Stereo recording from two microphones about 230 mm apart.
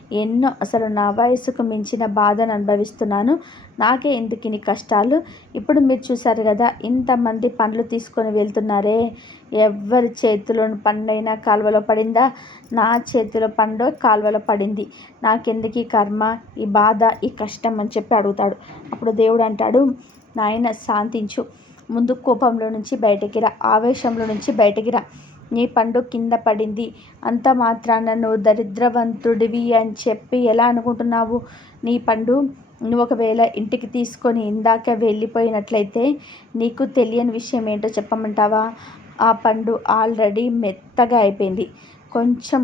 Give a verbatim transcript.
ఎన్నో అసలు నా వయసుకు మించిన బాధను అనుభవిస్తున్నాను. నాకే ఎందుకు ఇన్ని కష్టాలు. ఇప్పుడు మీరు చూసారు కదా, ఇంతమంది పండ్లు తీసుకొని వెళ్తున్నారే, ఎవరి చేతిలో పండైనా కాలువలో పడిందా? నా చేతిలో పండు కాలువలో పడింది. నాకెందుకు ఈ కర్మ, ఈ బాధ, ఈ కష్టం అని చెప్పి అడుగుతాడు. అప్పుడు దేవుడు అంటాడు, నాయన శాంతించు, ముందు కోపంలో నుంచి బయటికి రా, ఆవేశంలో నుంచి బయటికి రా. నీ పండు కింద పడింది, అంత మాత్రాన నువ్వు దరిద్రవంతుడివి అని చెప్పి ఎలా అనుకుంటున్నావు? నీ పండు నువ్వు ఒకవేళ ఇంటికి తీసుకొని ఇందాక వెళ్ళిపోయినట్లయితే నీకు తెలియని విషయం ఏంటో చెప్పమంటావా? ఆ పండు ఆల్రెడీ మెత్తగా అయిపోయింది. కొంచెం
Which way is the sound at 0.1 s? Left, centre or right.
Centre.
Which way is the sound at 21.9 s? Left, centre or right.
Centre.